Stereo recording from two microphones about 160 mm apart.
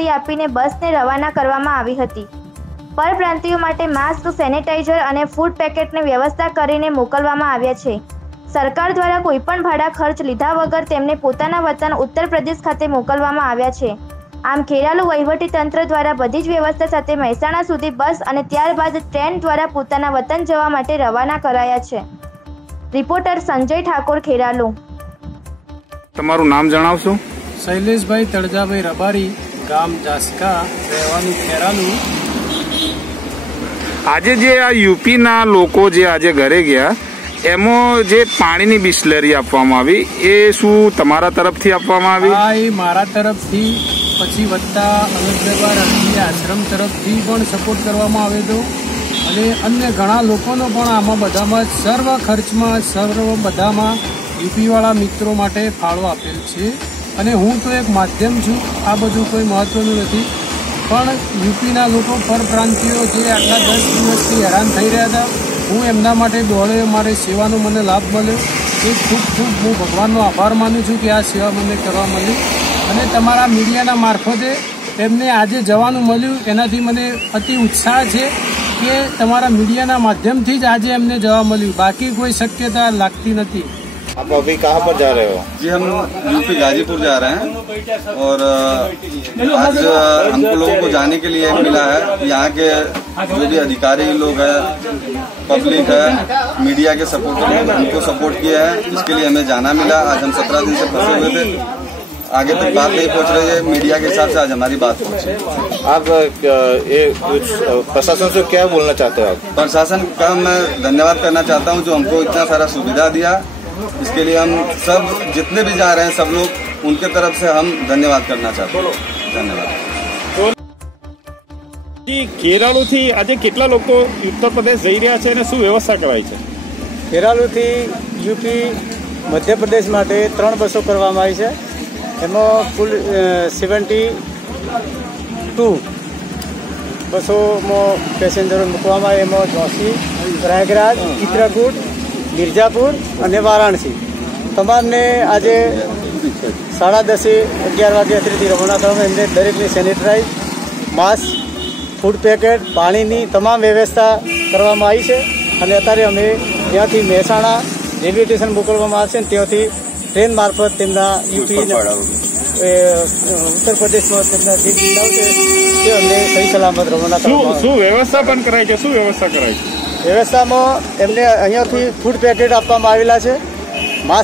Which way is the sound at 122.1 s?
40° right (ahead or behind).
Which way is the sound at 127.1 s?
Centre (ahead or behind).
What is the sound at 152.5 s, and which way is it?
Speech, centre (ahead or behind).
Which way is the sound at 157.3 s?
Centre (ahead or behind).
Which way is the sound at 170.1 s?
Centre (ahead or behind).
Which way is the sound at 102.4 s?
Centre (ahead or behind).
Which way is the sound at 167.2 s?
40° right (ahead or behind).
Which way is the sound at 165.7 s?
25° right (ahead or behind).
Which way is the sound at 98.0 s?
Centre (ahead or behind).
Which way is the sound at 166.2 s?
Centre (ahead or behind).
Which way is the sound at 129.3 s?
Centre (ahead or behind).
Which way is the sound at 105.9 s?
35° right (ahead or behind).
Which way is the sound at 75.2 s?
5° right (ahead or behind).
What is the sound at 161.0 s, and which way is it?
Speech, centre (ahead or behind).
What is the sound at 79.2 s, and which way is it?
Speech, centre (ahead or behind).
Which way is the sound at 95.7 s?
Centre (ahead or behind).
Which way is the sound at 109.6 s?
5° right (ahead or behind).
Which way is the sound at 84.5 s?
40° right (ahead or behind).